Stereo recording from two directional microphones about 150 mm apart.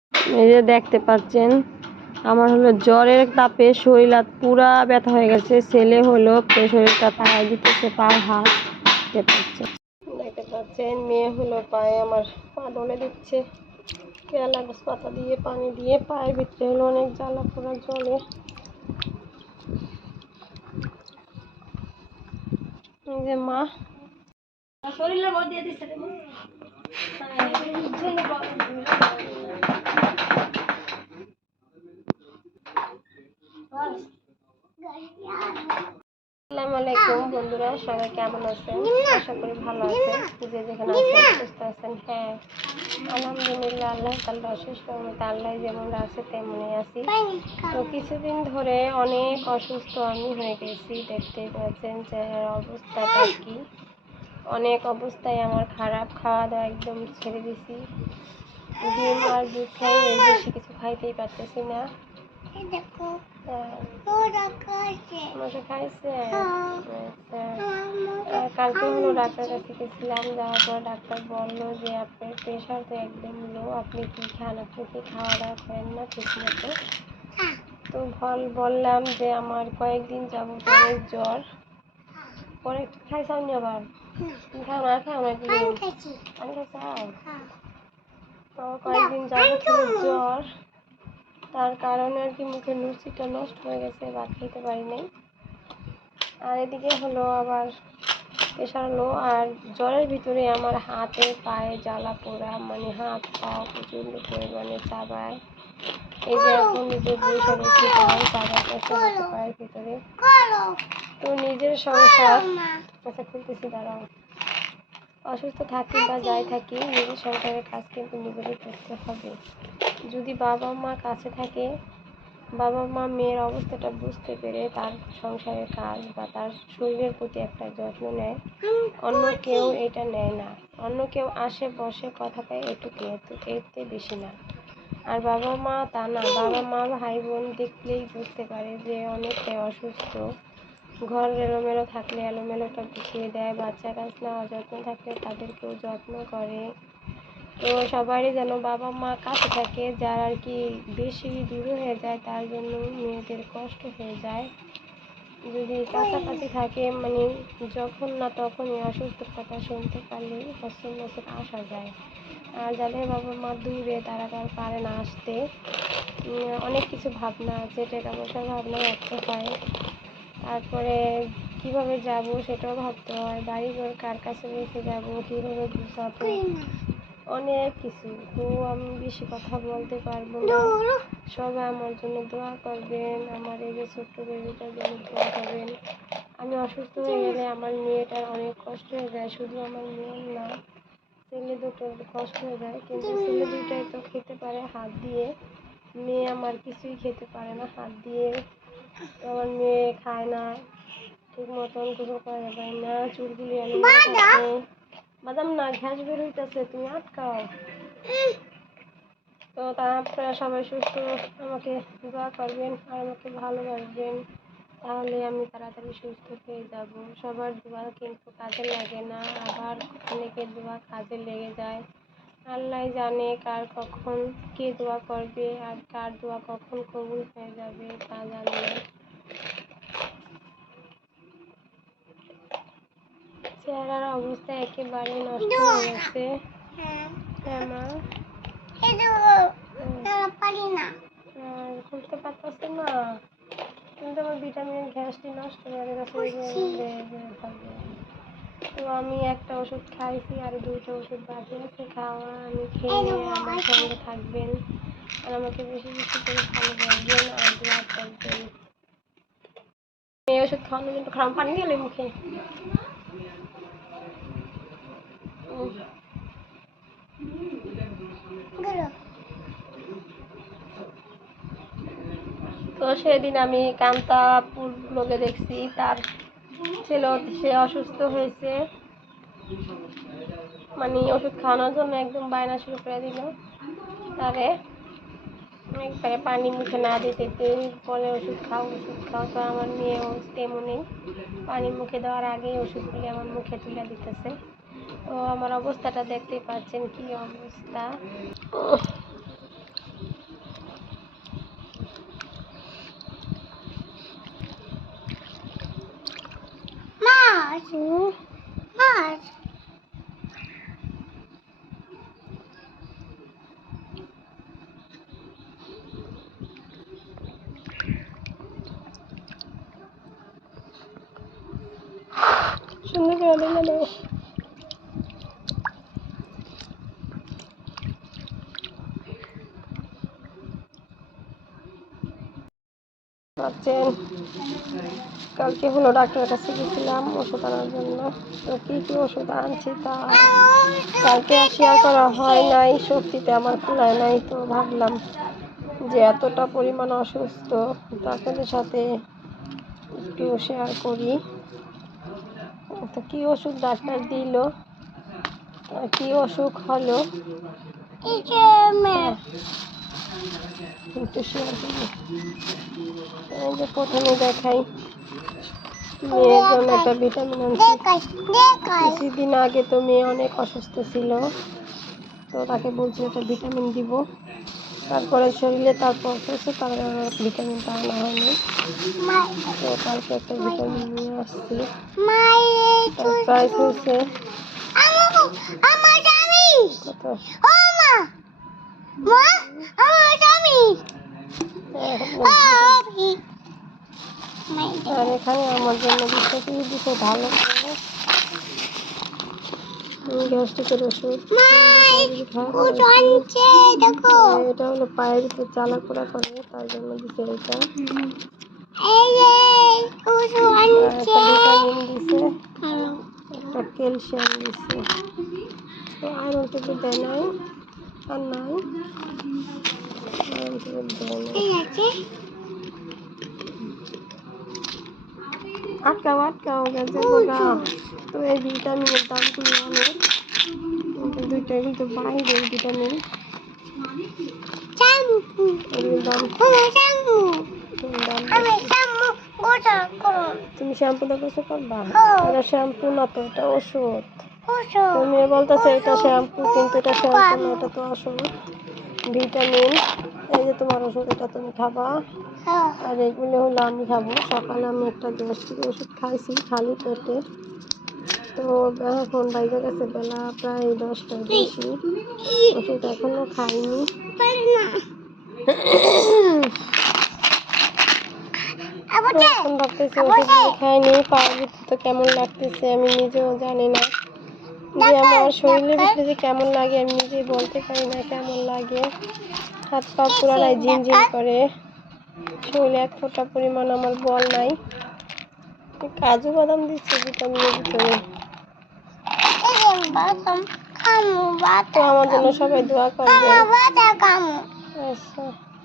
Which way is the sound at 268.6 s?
15° left (ahead or behind).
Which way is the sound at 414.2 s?
15° left (ahead or behind).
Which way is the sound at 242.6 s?
10° left (ahead or behind).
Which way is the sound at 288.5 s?
10° right (ahead or behind).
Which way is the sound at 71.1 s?
25° left (ahead or behind).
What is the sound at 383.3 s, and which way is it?
Speech, 5° left (ahead or behind).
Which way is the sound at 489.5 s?
25° left (ahead or behind).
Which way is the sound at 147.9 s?
Centre (ahead or behind).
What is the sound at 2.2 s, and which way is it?
A woman's voice, 5° left (ahead or behind).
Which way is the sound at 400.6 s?
35° left (ahead or behind).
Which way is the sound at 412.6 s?
40° left (ahead or behind).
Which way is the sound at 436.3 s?
50° left (ahead or behind).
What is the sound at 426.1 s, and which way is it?
Speech, 20° left (ahead or behind).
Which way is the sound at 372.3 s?
25° left (ahead or behind).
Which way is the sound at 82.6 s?
Centre (ahead or behind).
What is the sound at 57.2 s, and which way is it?
Speech, 35° left (ahead or behind).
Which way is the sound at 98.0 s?
35° left (ahead or behind).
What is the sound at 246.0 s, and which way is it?
Speech, 20° left (ahead or behind).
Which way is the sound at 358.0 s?
25° left (ahead or behind).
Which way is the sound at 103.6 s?
35° left (ahead or behind).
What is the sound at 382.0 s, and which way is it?
A child's voice, 20° left (ahead or behind).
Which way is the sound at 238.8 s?
90° left.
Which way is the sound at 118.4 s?
10° left (ahead or behind).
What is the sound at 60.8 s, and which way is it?
A woman's voice, 5° right (ahead or behind).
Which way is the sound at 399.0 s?
35° left (ahead or behind).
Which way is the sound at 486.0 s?
20° left (ahead or behind).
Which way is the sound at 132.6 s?
40° left (ahead or behind).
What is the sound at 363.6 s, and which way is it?
Speech, 10° left (ahead or behind).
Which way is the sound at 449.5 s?
5° left (ahead or behind).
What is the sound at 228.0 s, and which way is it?
Speech, 20° left (ahead or behind).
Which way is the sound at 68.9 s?
20° right (ahead or behind).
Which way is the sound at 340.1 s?
40° left (ahead or behind).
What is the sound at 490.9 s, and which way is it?
Child singing, 30° left (ahead or behind).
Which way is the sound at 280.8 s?
10° right (ahead or behind).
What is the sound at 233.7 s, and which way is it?
A woman's voice, 5° right (ahead or behind).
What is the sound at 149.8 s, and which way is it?
Speech, centre (ahead or behind).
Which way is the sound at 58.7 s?
45° left (ahead or behind).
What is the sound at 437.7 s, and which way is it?
A woman's voice, 10° left (ahead or behind).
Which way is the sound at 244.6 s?
5° right (ahead or behind).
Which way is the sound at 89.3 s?
20° left (ahead or behind).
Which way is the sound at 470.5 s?
5° left (ahead or behind).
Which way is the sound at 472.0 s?
25° left (ahead or behind).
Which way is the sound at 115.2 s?
Centre (ahead or behind).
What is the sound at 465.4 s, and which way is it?
Speech, 10° left (ahead or behind).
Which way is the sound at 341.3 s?
55° left (ahead or behind).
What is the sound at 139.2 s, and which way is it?
Speech, 40° left (ahead or behind).